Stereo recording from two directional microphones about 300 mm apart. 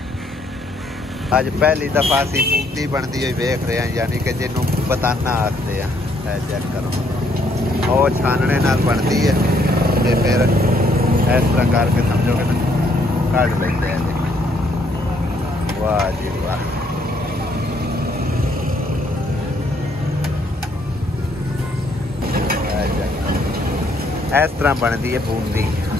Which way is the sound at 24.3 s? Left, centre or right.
Centre.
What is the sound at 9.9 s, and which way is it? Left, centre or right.
Speech, right.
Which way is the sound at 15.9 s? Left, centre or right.
Centre.